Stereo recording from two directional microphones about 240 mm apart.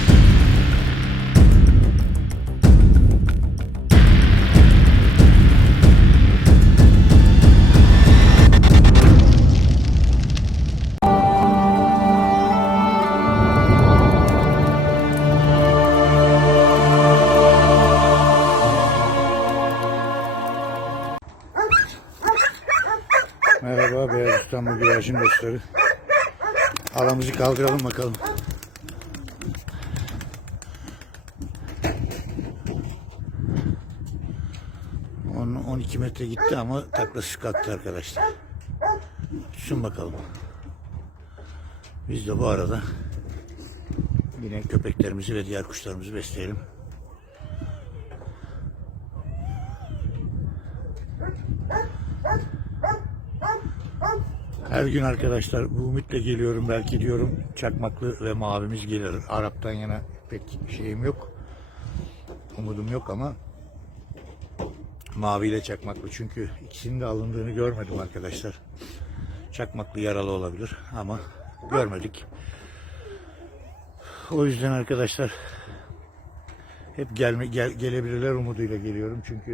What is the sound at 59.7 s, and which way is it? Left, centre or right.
Speech, centre.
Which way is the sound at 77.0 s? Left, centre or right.
Centre.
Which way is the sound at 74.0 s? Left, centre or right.
Centre.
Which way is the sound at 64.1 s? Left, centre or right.
Left.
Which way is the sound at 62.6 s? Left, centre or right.
Centre.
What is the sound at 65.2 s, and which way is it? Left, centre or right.
Speech, centre.